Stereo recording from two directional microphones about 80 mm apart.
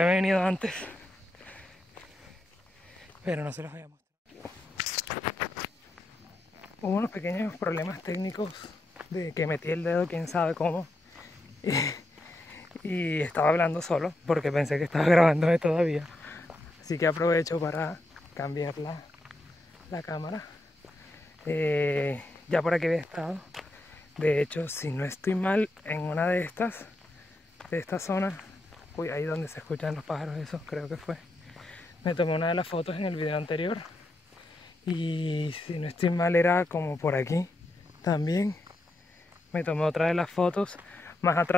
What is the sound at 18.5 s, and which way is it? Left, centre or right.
Speech, left.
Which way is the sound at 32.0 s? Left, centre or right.
Left.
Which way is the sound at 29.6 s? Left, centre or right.
Centre.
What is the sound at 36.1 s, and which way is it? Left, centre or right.
Speech, left.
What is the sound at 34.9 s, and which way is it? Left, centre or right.
Speech, left.